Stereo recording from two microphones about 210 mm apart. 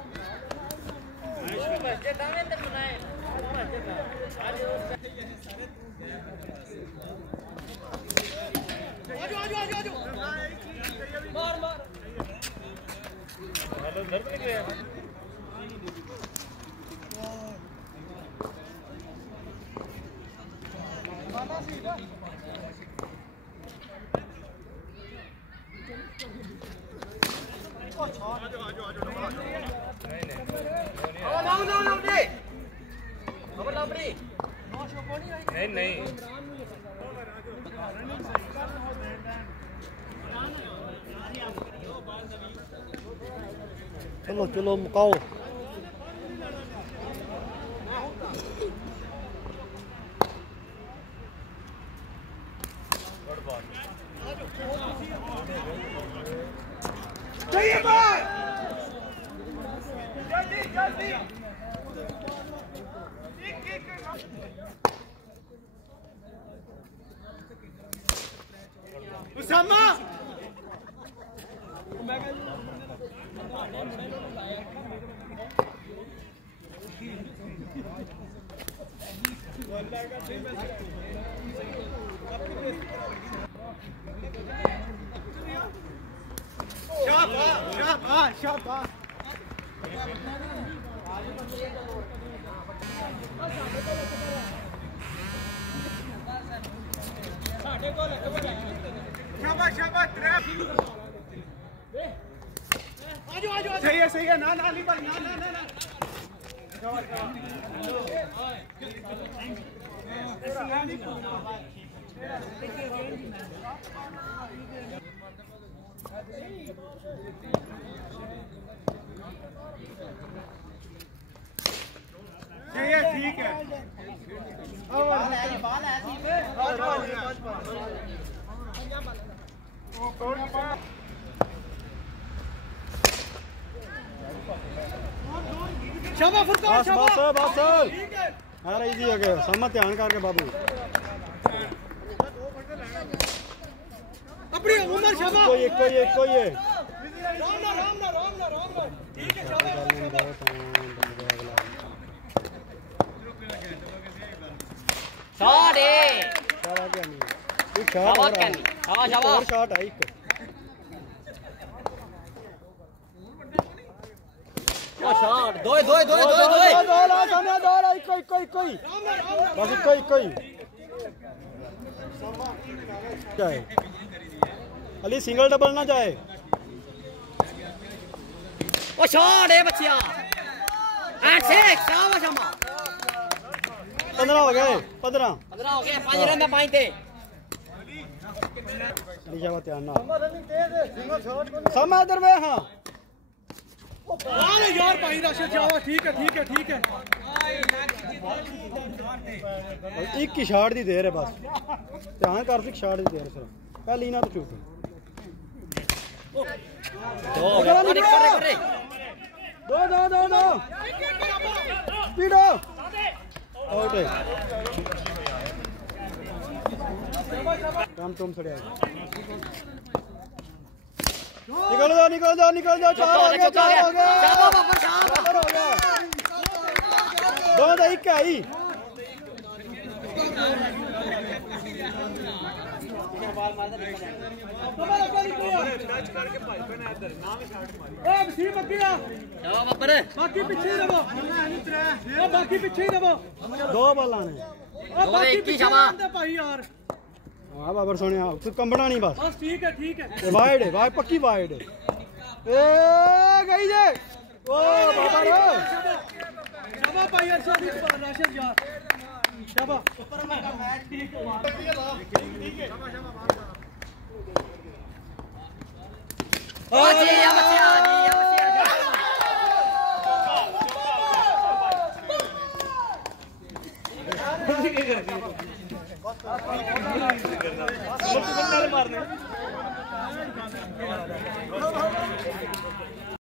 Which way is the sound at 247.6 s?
40° left (ahead or behind).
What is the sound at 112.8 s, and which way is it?
Speech, 45° left (ahead or behind).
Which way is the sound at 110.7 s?
45° left (ahead or behind).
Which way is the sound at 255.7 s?
60° right (ahead or behind).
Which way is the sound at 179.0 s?
40° right (ahead or behind).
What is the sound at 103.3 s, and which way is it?
A man's voice, 5° left (ahead or behind).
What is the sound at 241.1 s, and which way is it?
Speech, 50° left (ahead or behind).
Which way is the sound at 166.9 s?
25° left (ahead or behind).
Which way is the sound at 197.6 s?
55° right (ahead or behind).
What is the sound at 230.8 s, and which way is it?
Chatter, 50° left (ahead or behind).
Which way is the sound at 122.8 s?
60° right (ahead or behind).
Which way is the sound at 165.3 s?
10° right (ahead or behind).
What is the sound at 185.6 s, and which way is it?
Speech, 25° right (ahead or behind).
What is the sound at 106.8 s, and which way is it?
Speech, 35° right (ahead or behind).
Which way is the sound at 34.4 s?
20° left (ahead or behind).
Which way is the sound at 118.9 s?
15° right (ahead or behind).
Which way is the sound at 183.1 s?
30° right (ahead or behind).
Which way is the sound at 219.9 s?
15° right (ahead or behind).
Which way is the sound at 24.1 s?
15° right (ahead or behind).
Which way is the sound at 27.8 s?
30° left (ahead or behind).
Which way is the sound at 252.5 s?
45° left (ahead or behind).